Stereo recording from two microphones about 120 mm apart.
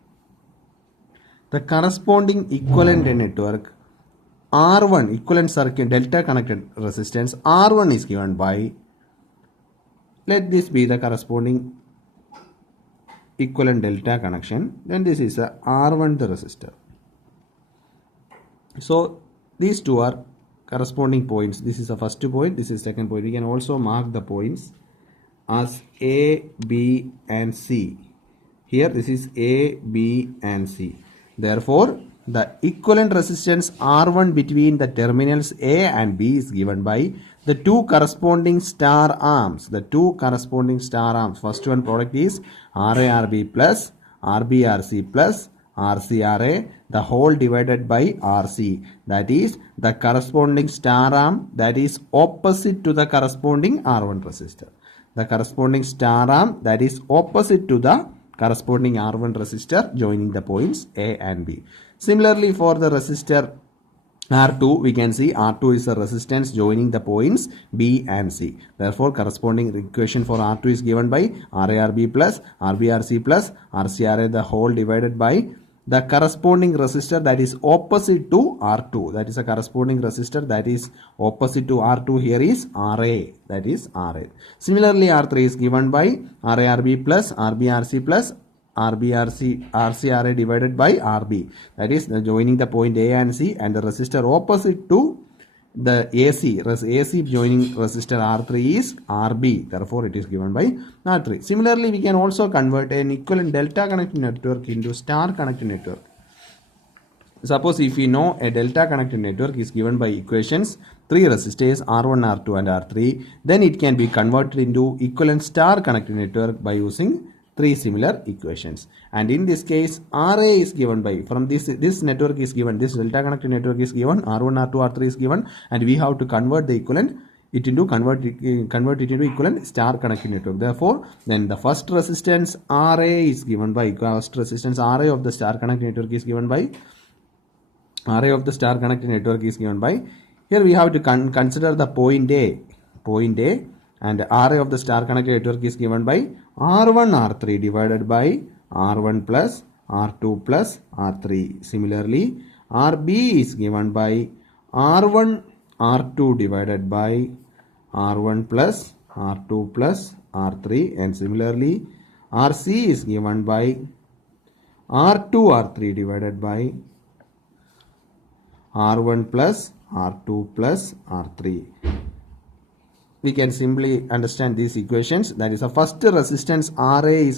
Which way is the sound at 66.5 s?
55° left (ahead or behind).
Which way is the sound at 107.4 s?
45° left (ahead or behind).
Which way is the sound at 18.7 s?
55° left (ahead or behind).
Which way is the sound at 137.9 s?
50° left (ahead or behind).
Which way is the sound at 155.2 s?
60° left (ahead or behind).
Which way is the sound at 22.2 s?
60° left (ahead or behind).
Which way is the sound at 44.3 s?
55° left (ahead or behind).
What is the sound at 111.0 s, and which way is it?
Speech, 50° left (ahead or behind).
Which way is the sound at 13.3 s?
65° left (ahead or behind).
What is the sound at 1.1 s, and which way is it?
Speech, 40° left (ahead or behind).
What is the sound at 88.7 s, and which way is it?
Speech, 45° left (ahead or behind).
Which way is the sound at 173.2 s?
50° left (ahead or behind).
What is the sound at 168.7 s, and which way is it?
Speech, 60° left (ahead or behind).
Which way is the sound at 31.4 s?
55° left (ahead or behind).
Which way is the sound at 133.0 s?
60° left (ahead or behind).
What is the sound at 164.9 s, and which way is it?
Speech, 60° left (ahead or behind).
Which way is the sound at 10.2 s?
55° left (ahead or behind).